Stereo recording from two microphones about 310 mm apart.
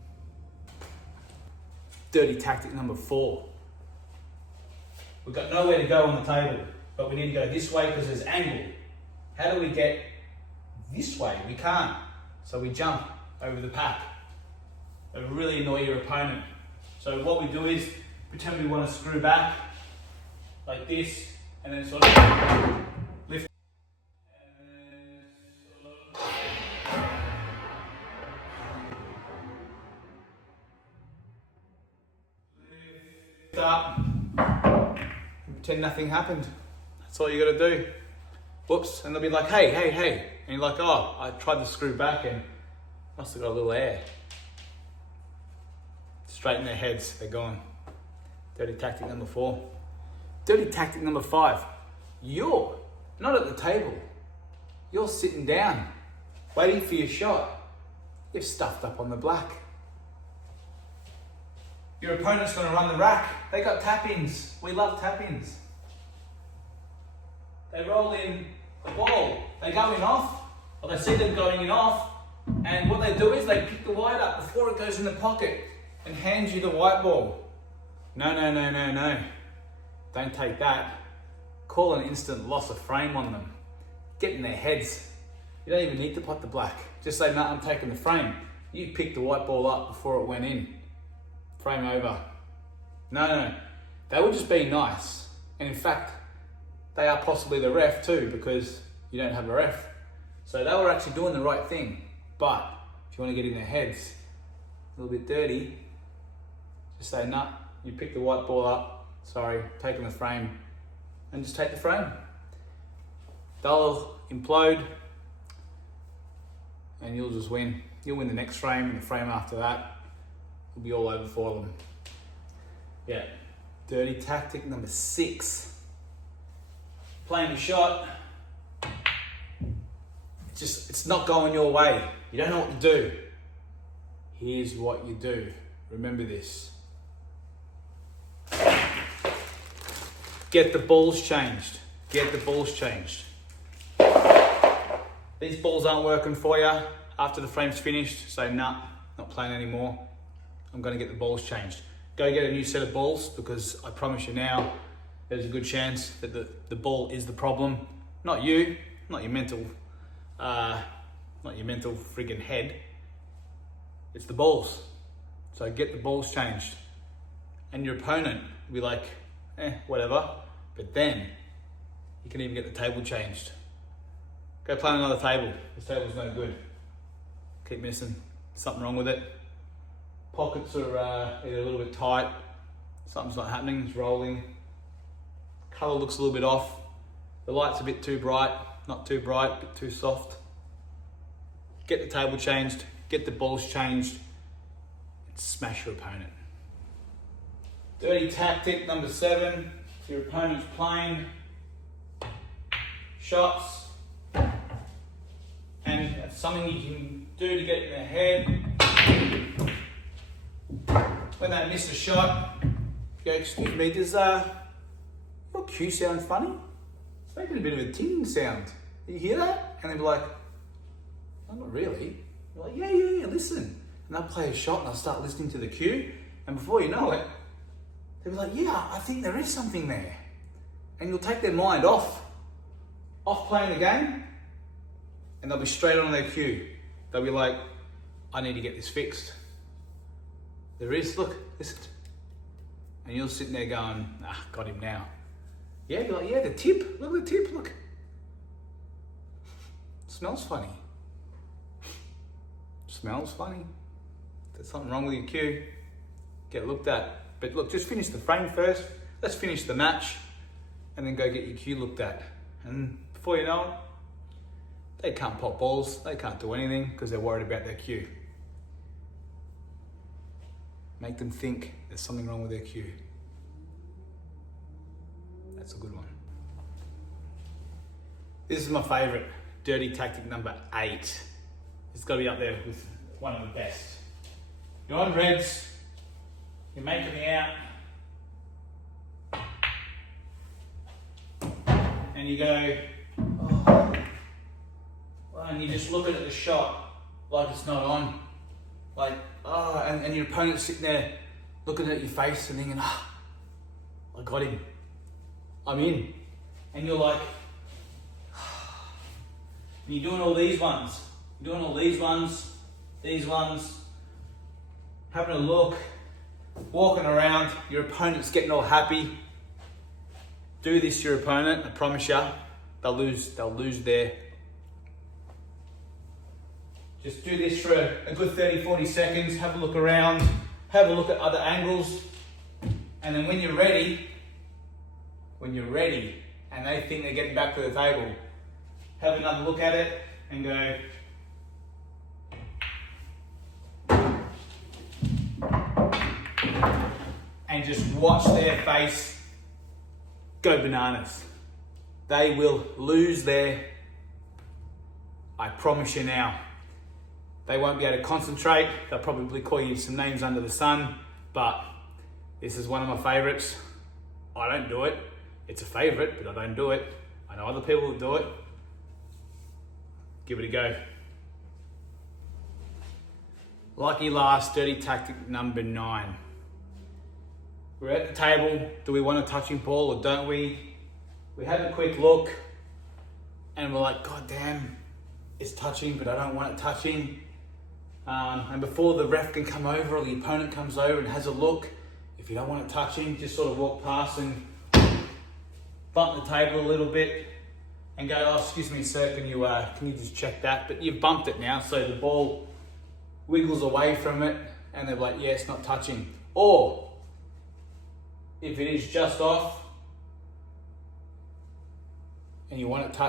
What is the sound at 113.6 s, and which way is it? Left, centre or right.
A man's voice, centre.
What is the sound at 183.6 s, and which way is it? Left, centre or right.
A man's voice, centre.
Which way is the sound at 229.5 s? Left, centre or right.
Centre.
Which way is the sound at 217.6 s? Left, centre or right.
Centre.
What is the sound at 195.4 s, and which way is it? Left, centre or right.
A man's voice, centre.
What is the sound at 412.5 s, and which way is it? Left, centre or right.
A man's voice, centre.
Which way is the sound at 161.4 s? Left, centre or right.
Centre.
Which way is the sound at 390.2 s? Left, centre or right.
Centre.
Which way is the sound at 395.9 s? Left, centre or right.
Centre.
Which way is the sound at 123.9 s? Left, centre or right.
Centre.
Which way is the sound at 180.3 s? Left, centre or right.
Centre.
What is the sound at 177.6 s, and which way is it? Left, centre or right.
A man's voice, centre.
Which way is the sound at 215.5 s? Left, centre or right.
Centre.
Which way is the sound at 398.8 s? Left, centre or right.
Centre.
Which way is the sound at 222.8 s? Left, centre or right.
Centre.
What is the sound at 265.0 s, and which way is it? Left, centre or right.
Speech, centre.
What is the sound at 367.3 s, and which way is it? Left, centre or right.
A man's voice, centre.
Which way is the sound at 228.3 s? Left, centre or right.
Centre.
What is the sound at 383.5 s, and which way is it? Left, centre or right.
Speech, centre.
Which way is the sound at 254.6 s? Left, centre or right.
Centre.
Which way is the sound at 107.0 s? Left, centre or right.
Centre.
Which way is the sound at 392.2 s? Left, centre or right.
Centre.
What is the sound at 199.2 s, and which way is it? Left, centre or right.
Speech, centre.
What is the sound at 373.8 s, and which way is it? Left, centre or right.
A man's voice, centre.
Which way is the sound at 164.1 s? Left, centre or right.
Centre.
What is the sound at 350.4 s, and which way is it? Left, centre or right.
A man's voice, centre.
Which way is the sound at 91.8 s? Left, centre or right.
Centre.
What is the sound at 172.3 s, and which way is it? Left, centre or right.
A man's voice, centre.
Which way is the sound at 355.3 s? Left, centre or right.
Centre.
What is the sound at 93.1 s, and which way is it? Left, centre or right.
A man's voice, centre.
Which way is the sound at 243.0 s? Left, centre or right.
Centre.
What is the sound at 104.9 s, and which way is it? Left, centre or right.
A man's voice, centre.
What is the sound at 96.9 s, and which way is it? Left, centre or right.
A man's voice, centre.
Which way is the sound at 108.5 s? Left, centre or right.
Centre.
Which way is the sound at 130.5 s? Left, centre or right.
Centre.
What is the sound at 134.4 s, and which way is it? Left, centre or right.
Speech, centre.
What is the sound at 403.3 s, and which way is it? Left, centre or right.
A man's voice, centre.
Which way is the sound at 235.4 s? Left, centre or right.
Centre.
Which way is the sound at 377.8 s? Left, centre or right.
Centre.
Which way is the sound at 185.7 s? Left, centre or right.
Centre.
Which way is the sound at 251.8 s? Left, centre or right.
Centre.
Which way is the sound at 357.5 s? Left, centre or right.
Centre.